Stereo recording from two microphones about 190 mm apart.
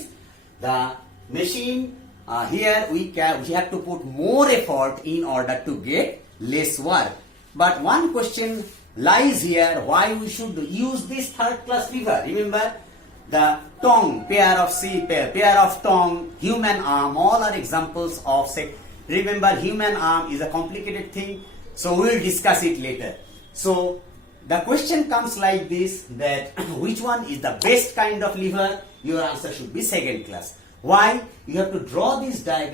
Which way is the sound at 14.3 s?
20° left (ahead or behind).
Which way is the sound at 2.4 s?
15° left (ahead or behind).